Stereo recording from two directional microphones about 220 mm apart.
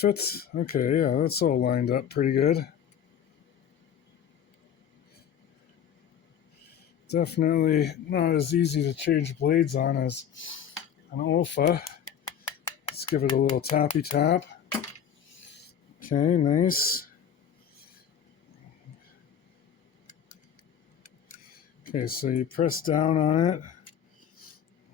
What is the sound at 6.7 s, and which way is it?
Speech, 50° left (ahead or behind).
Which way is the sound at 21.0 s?
40° left (ahead or behind).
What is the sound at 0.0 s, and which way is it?
Speech, 45° left (ahead or behind).